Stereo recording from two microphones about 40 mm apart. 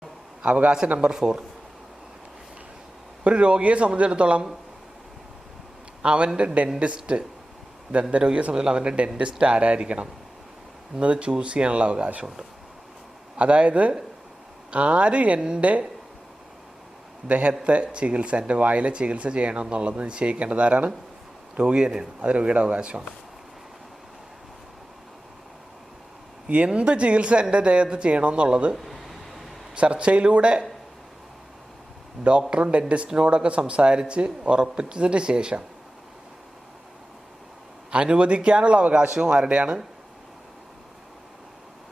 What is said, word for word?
അവകാശം number four. ഒരു രോഗിയെ സംബന്ധിച്ചിടത്തോളം അവൻ്റെ ഡെൻറ്റിസ്റ്റ്, ദന്തരോഗിയെ സംബന്ധിച്ചിടത്തോളം അവൻ്റെ ഡെൻറ്റിസ്റ്റ് ആരായിരിക്കണം എന്നത് ചൂസ് ചെയ്യാനുള്ള അവകാശമുണ്ട്. അതായത് ആര് എൻ്റെ ദേഹത്തെ ചികിത്സ, എൻ്റെ വായിലെ ചികിത്സ ചെയ്യണം എന്നുള്ളത് നിശ്ചയിക്കേണ്ടത് ആരാണ്? രോഗി തന്നെയാണ്. അത് രോഗിയുടെ അവകാശമാണ്. എന്ത് ചികിത്സ എൻ്റെ ദേഹത്ത് ചെയ്യണമെന്നുള്ളത് ചർച്ചയിലൂടെ ഡോക്ടറും ഡെൻറ്റിസ്റ്റിനോടൊക്കെ സംസാരിച്ച് ഉറപ്പിച്ചതിന് ശേഷം അനുവദിക്കാനുള്ള അവകാശവും ആരുടെയാണ്?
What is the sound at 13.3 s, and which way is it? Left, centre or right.
Speech, right.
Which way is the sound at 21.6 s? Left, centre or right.
Right.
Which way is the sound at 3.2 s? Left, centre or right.
Right.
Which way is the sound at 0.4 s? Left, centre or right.
Right.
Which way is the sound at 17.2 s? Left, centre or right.
Right.